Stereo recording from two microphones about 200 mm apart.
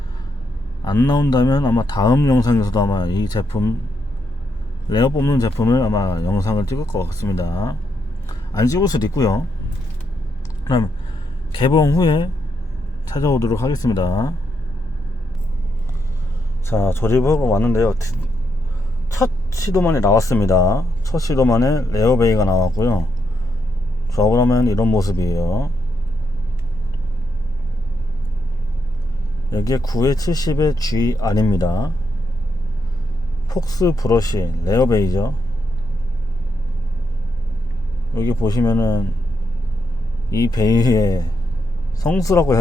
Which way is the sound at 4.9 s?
20° left (ahead or behind).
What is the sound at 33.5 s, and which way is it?
Speech, 20° left (ahead or behind).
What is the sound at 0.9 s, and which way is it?
Speech, 20° left (ahead or behind).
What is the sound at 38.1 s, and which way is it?
Speech, 15° left (ahead or behind).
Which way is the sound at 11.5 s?
25° left (ahead or behind).